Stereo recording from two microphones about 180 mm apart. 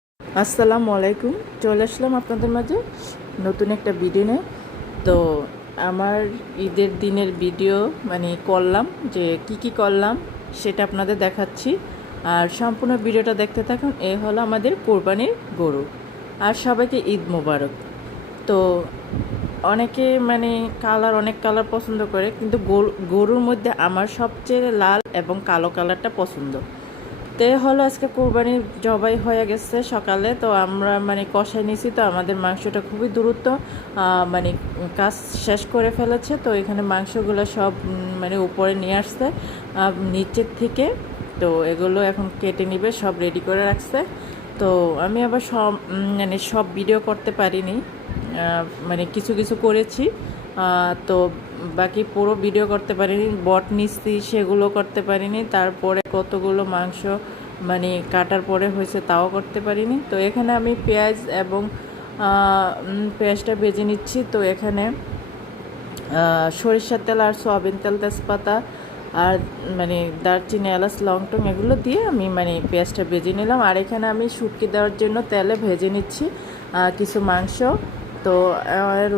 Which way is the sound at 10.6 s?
35° left (ahead or behind).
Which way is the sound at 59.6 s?
30° left (ahead or behind).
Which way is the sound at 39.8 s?
30° left (ahead or behind).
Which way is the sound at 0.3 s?
20° left (ahead or behind).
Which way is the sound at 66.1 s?
30° left (ahead or behind).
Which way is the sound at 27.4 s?
30° left (ahead or behind).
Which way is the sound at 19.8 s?
30° left (ahead or behind).